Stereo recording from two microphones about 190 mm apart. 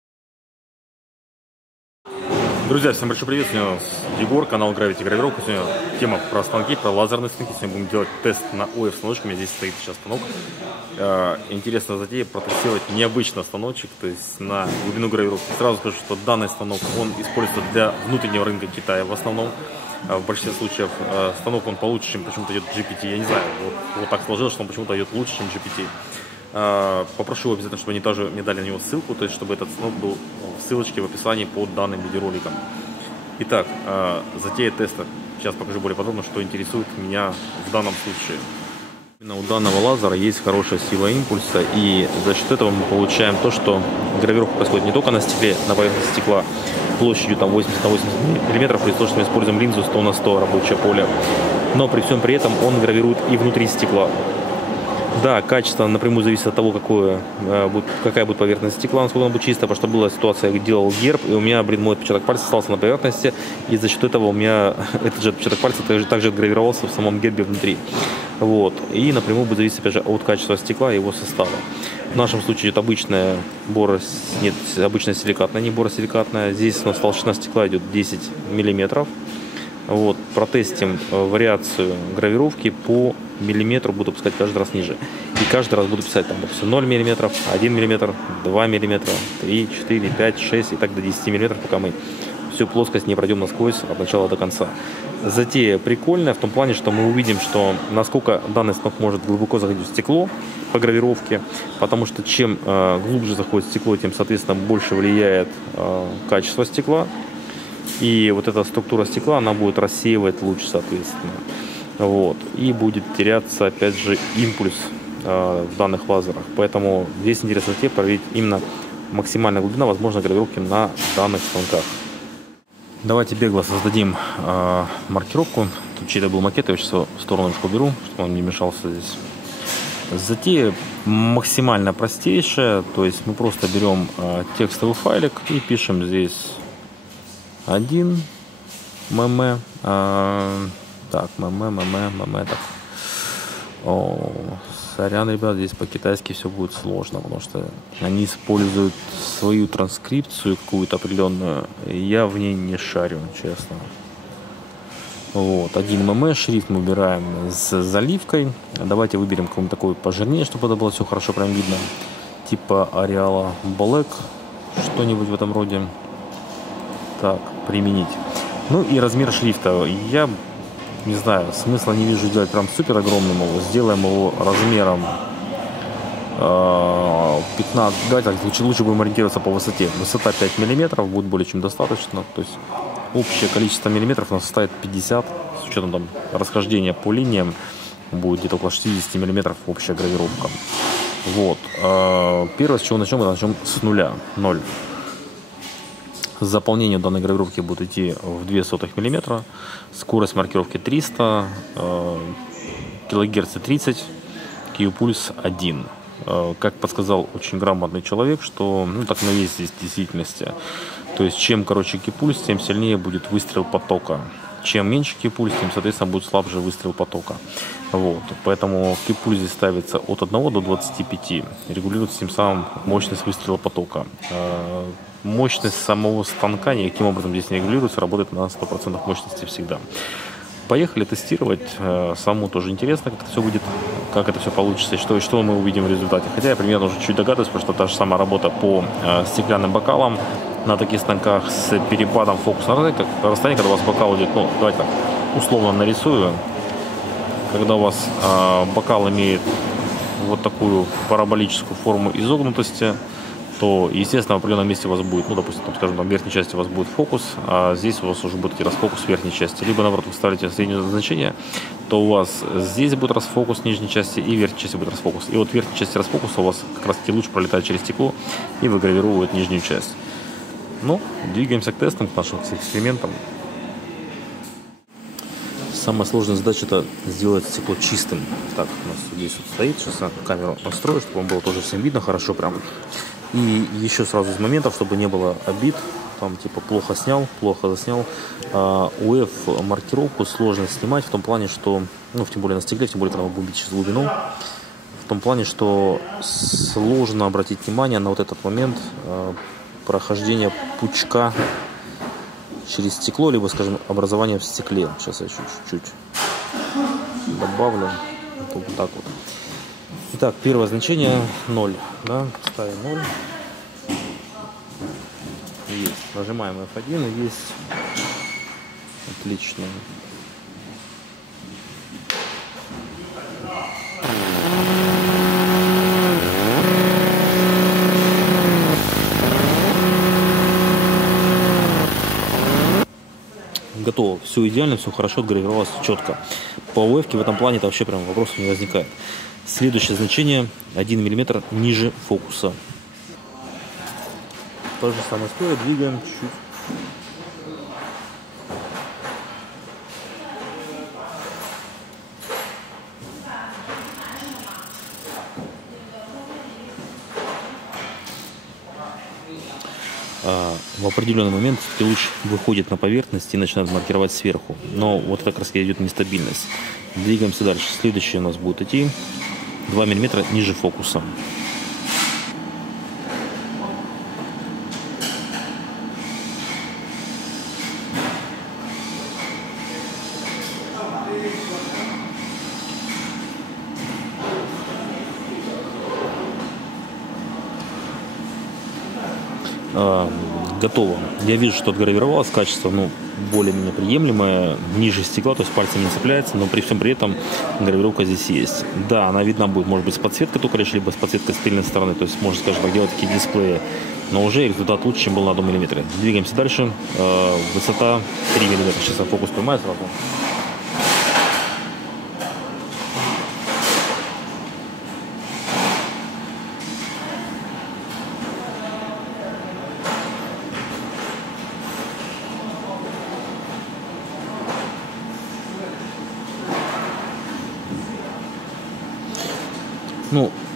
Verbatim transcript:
Друзья, всем большой привет, сегодня у нас Егор, канал Gravity Гравировка. Сегодня тема про станки, про лазерные станки. Сегодня будем делать тест на ОФ станочек. У меня здесь стоит сейчас станок. Интересная затея протестировать необычный станочек, то есть на глубину гравировки. Сразу скажу, что данный станок он используется для внутреннего рынка Китая в основном. В большинстве случаев станок он получше, чем почему-то идет джи пи ти. Я не знаю, вот, вот так сложилось, что он почему-то идет лучше, чем джи пи ти. Попрошу его обязательно, чтобы они тоже мне дали на него ссылку, то есть чтобы этот станок был в ссылочке в описании под данным видеороликом. Итак, затея теста. Сейчас покажу более подробно, что интересует меня в данном случае. Именно у данного лазера есть хорошая сила импульса, и за счет этого мы получаем то, что гравировка происходит не только на стекле, на поверхности стекла площадью там восемьдесят на восемьдесят миллиметров, при том, что мы используем линзу сто на сто рабочее поле, но при всем при этом он гравирует и внутри стекла. Да, качество напрямую зависит от того, какое, какая будет поверхность стекла, насколько она будет чистая, потому что была ситуация, я делал герб, и у меня, блин, мой отпечаток пальца остался на поверхности, и за счет этого у меня этот же отпечаток пальца также, также отгравировался в самом гербе внутри. Вот. И напрямую будет зависеть, опять же, от качества стекла и его состава. В нашем случае это обычная борос, нет, обычная силикатная, не боросиликатная. Здесь у нас толщина стекла идет десять миллиметров. Вот, протестим вариацию гравировки по миллиметру, буду пускать каждый раз ниже. И каждый раз буду писать там, допустим, ноль миллиметров, один миллиметр, два миллиметра, три, четыре, пять, шесть и так до десяти миллиметров, пока мы всю плоскость не пройдем насквозь от начала до конца. Затея прикольная в том плане, что мы увидим, что насколько данный станок может глубоко заходить в стекло по гравировке, потому что чем э, глубже заходит стекло, тем, соответственно, больше влияет э, качество стекла. И вот эта структура стекла, она будет рассеивать луч, соответственно. Вот. И будет теряться, опять же, импульс э, в данных лазерах. Поэтому здесь интересно тебе проверить именно максимальная глубина возможной гравировки на данных станках. Давайте бегло создадим э, маркировку. Тут чей-то был макет, я сейчас его в сторону уберу, чтобы он не мешался здесь. Затея максимально простейшая. То есть мы просто берем э, текстовый файлик и пишем здесь один мм, а, так, мм, мм, мм, так. О, сорян, ребят, здесь по-китайски все будет сложно, потому что они используют свою транскрипцию какую-то определенную, я в ней не шарю, честно. Вот, один мм, шрифт мы убираем с заливкой. Давайте выберем какой-нибудь такой пожирнее, чтобы это было все хорошо прям видно. Типа Arial Black, что-нибудь в этом роде. Так, применить. Ну и размер шрифта. Я не знаю, смысла не вижу делать прям супер огромным его. Сделаем его размером э, пятнадцать. Давайте так, лучше, лучше будем ориентироваться по высоте. Высота пять миллиметров будет более чем достаточно. То есть общее количество миллиметров у нас составит пятьдесят. С учетом там расхождения по линиям будет где-то около шестидесяти миллиметров общая гравировка. Вот. Э, первое, с чего начнем, мы начнем с нуля. ноль. Заполнение данной гравировки будет идти в две сотых миллиметра. Скорость маркировки триста, э, килогерц тридцать, Q-пульс один. Э, как подсказал очень грамотный человек, что ну, так оно и есть здесь в действительности. То есть чем короче Q-пульс, тем сильнее будет выстрел потока. Чем меньше Q-пульс, тем, соответственно, будет слабже выстрел потока. Вот. Поэтому к импульзе ставится от одного до двадцати пяти. Регулируется тем самым мощность выстрела потока. Мощность самого станка никаким образом здесь не регулируется, работает на сто процентов мощности всегда. Поехали тестировать. Самому тоже интересно, как это все будет, как это все получится, и что, что мы увидим в результате. Хотя я примерно уже чуть догадываюсь, потому что та же самая работа по э, стеклянным бокалам на таких станках с перепадом фокуса на расстоянии, когда у вас бокал идет, ну, давайте так, условно нарисую, когда у вас э, бокал имеет вот такую параболическую форму изогнутости, то, естественно, в определенном месте у вас будет, ну, допустим, там, скажем, там, в верхней части у вас будет фокус, а здесь у вас уже будет идти расфокус в верхней части. Либо, наоборот, вы ставите среднее значение, то у вас здесь будет расфокус в нижней части и в верхней части будет расфокус. И вот в верхней части расфокуса у вас как раз таки луч пролетает через стекло и выгравирует нижнюю часть. Ну, двигаемся к тестам, к нашим экспериментам. Самая сложная задача — это сделать стекло чистым. Так, у нас здесь вот стоит, сейчас я камеру настрою, чтобы вам было тоже всем видно хорошо прям. И еще сразу из моментов, чтобы не было обид, там типа плохо снял, плохо заснял. А, ю эф маркировку сложно снимать в том плане, что, ну, тем более на стекле, тем более когда вы будете сейчас глубину, в том плане, что сложно обратить внимание на вот этот момент а, прохождения пучка через стекло, либо, скажем, образование в стекле. Сейчас я чуть-чуть добавлю. Вот так вот. Итак, первое значение ноль. Да? Ставим ноль. Есть. Нажимаем эф один. Есть. Отлично. Готово. Все идеально, все хорошо, отгравировалось четко. По ю эф-ке в этом плане -то вообще прям вопросов не возникает. Следующее значение один миллиметр ниже фокуса. То же самое история, двигаем чуть-чуть. В определенный момент луч выходит на поверхность и начинает маркировать сверху. Но вот это как раз идет нестабильность. Двигаемся дальше. Следующее у нас будет идти два миллиметра ниже фокуса. Готово. Я вижу, что отгравировалось, качество, ну, более-менее приемлемое, ниже стекла, то есть пальцем не цепляется, но при всем при этом гравировка здесь есть. Да, она видна будет, может быть, с подсветкой только лишь, либо с подсветкой с тыльной стороны, то есть можно, скажем так, делать такие дисплеи, но уже результат лучше, чем был на одном миллиметре. Двигаемся дальше. Э, высота три миллиметра. Сейчас я фокус поймаю сразу. Ну,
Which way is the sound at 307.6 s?
20° right (ahead or behind).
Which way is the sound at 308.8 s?
20° right (ahead or behind).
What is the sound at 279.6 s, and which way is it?
Speech, 15° right (ahead or behind).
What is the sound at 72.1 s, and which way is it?
Speech, 5° right (ahead or behind).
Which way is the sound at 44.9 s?
Centre (ahead or behind).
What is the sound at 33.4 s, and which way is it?
Speech, 10° left (ahead or behind).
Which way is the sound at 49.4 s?
5° right (ahead or behind).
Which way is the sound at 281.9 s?
15° right (ahead or behind).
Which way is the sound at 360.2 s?
40° right (ahead or behind).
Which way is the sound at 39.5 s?
10° right (ahead or behind).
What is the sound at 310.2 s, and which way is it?
Speech, 20° right (ahead or behind).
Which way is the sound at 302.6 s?
20° right (ahead or behind).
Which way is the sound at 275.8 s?
20° right (ahead or behind).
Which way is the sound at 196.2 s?
20° left (ahead or behind).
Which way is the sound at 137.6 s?
20° left (ahead or behind).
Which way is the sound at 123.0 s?
20° right (ahead or behind).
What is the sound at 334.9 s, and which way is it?
Speech, 30° right (ahead or behind).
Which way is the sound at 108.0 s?
5° right (ahead or behind).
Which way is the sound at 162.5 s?
20° left (ahead or behind).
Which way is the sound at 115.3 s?
10° right (ahead or behind).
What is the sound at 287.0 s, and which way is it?
Speech, 25° right (ahead or behind).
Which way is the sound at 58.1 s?
10° right (ahead or behind).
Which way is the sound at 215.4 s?
5° right (ahead or behind).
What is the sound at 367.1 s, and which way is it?
Speech, 40° right (ahead or behind).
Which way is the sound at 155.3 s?
25° left (ahead or behind).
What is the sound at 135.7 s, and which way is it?
Speech, 10° left (ahead or behind).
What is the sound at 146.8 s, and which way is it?
Speech, 20° left (ahead or behind).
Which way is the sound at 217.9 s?
15° left (ahead or behind).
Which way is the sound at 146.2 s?
5° left (ahead or behind).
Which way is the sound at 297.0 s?
20° right (ahead or behind).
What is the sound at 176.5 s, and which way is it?
Speech, 20° left (ahead or behind).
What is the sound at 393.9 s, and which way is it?
Speech, 30° right (ahead or behind).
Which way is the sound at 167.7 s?
10° left (ahead or behind).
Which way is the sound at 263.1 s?
Centre (ahead or behind).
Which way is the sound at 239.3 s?
Centre (ahead or behind).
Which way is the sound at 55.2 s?
5° right (ahead or behind).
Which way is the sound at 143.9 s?
15° left (ahead or behind).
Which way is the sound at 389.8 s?
25° right (ahead or behind).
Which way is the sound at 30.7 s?
5° left (ahead or behind).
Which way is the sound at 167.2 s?
10° left (ahead or behind).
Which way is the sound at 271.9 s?
20° right (ahead or behind).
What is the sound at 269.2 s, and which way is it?
Speech, centre (ahead or behind).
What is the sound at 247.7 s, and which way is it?
Speech, centre (ahead or behind).